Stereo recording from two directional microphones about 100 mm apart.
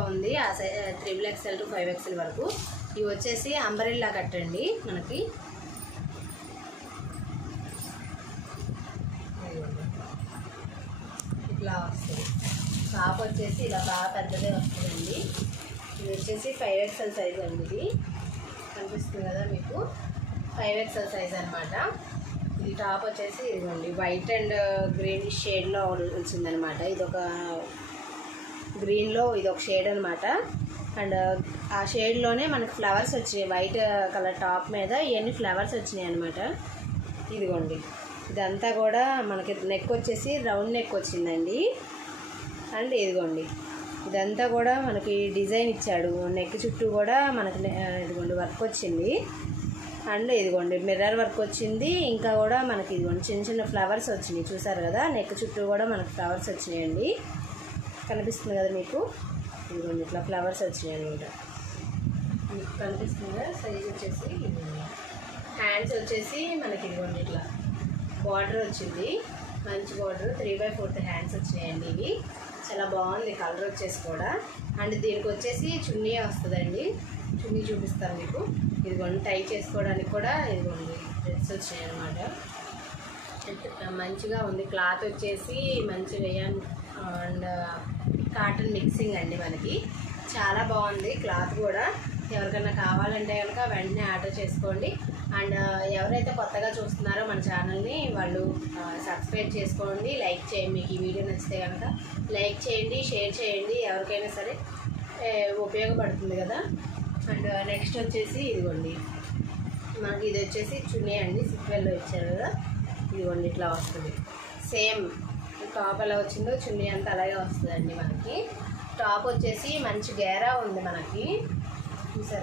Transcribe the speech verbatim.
ఉంది ఆ triple XL to five XL వరకు. ఇవి వచ్చేసి అంబ్రెల్లా కట్టండి మనకి. ఇట్లా వస్తుంది. టాప్ వచ్చేసి ఇలా బాగా పెద్దదే వస్తుందండి. ఇది వచ్చేసి ఫైవ్ ఎక్స్ఎల్ సైజ్ అండి. ఇది కనిపిస్తుంది కదా మీకు, ఫైవ్ ఎక్స్ఎల్ సైజ్ అనమాట. ఇది టాప్ వచ్చేసి ఇదిగోండి వైట్ అండ్ గ్రీన్ షేడ్లో వచ్చిందనమాట. ఇది ఒక గ్రీన్లో ఇది ఒక షేడ్ అనమాట. అండ్ ఆ షేడ్లోనే మనకు ఫ్లవర్స్ వచ్చినాయి. వైట్ కలర్ టాప్ మీద ఇవన్నీ ఫ్లవర్స్ వచ్చినాయి అనమాట. ఇదిగోండి ఇదంతా కూడా మనకి నెక్ వచ్చేసి రౌండ్ నెక్ వచ్చిందండి. అండ్ ఇదిగోండి ఇదంతా కూడా మనకి డిజైన్ ఇచ్చాడు. నెక్ చుట్టూ కూడా మనకి ఇదిగోండి వర్క్ వచ్చింది. అండ్ ఇదిగోండి మిర్రర్ వర్క్ వచ్చింది. ఇంకా కూడా మనకి ఇదిగోండి చిన్న చిన్న ఫ్లవర్స్ వచ్చినాయి, చూసారు కదా. నెక్ చుట్టూ కూడా మనకి ఫ్లవర్స్ వచ్చినాయండి, కనిపిస్తుంది కదా మీకు. ఇదిగోండి ఇట్లా ఫ్లవర్స్ వచ్చినాయి అనమాట. మీకు కనిపిస్తుంది కదా. సైజ్ వచ్చేసి హ్యాండ్స్ వచ్చేసి మనకి ఇదిగోండి ఇట్లా బార్డర్ వచ్చింది, మంచి border. Three by fourth hands వచ్చినాయండి. ఇవి చాలా బాగుంది కలర్ వచ్చేసి కూడా. అండ్ దీనికి వచ్చేసి చున్నీ వస్తుందండి. చున్నీ చూపిస్తాను మీకు. ఇదిగోండి టై చేసుకోవడానికి కూడా ఇదిగోండి థ్రెడ్స్ వచ్చినాయి అనమాట. మంచిగా ఉంది. క్లాత్ వచ్చేసి మంచి రేయాన్ అండ్ కాటన్ మిక్సింగ్ అండి మనకి. చాలా బాగుంది క్లాత్ కూడా. ఎవరికైనా కావాలంటే కనుక వెంటనే ఆర్డర్ చేసుకోండి. అండ్ ఎవరైతే కొత్తగా చూస్తున్నారో మన ఛానల్ని వాళ్ళు సబ్స్క్రైబ్ చేసుకోండి, లైక్ చేయండి. మీకు ఈ వీడియో నచ్చితే కనుక లైక్ చేయండి, షేర్ చేయండి, ఎవరికైనా సరే ఉపయోగపడుతుంది కదా. అండ్ నెక్స్ట్ వచ్చేసి ఇదిగోండి మనకి ఇది వచ్చేసి చున్నీ అండి. సిక్వెల్లో ఇచ్చారు కదా. ఇదిగోండి ఇట్లా వస్తుంది. సేమ్ టాప్ ఎలా వచ్చిందో చున్నీ అంతా అలాగే వస్తుందండి మనకి. టాప్ వచ్చేసి మంచి గేరా ఉంది మనకి, చూసారు.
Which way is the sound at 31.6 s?
15° right (ahead or behind).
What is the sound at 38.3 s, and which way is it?
A woman's voice, 15° right (ahead or behind).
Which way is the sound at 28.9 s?
20° right (ahead or behind).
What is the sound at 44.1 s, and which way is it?
A woman's voice, 10° right (ahead or behind).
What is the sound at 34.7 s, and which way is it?
Speech, 15° right (ahead or behind).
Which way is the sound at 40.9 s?
20° right (ahead or behind).